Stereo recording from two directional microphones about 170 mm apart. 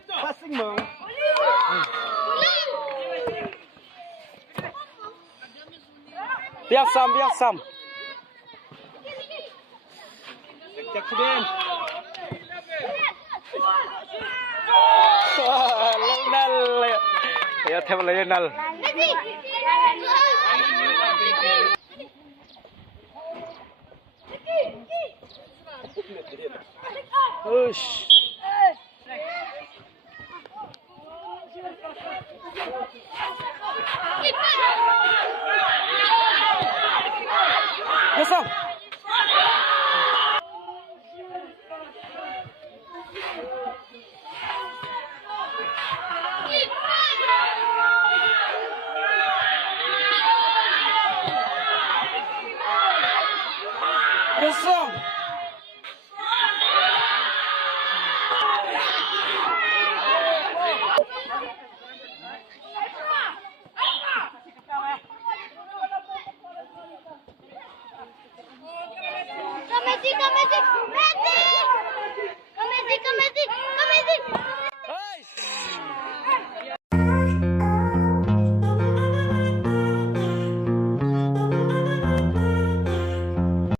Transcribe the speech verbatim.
Passing mo. Biar sam, biar sam. Cek sedin. Lionel. Ya thêm Lionel. Push. Yes, sir. Yes, sir.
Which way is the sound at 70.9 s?
15° left (ahead or behind).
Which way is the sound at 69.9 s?
Centre (ahead or behind).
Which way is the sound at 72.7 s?
20° left (ahead or behind).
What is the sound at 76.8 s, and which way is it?
Music, centre (ahead or behind).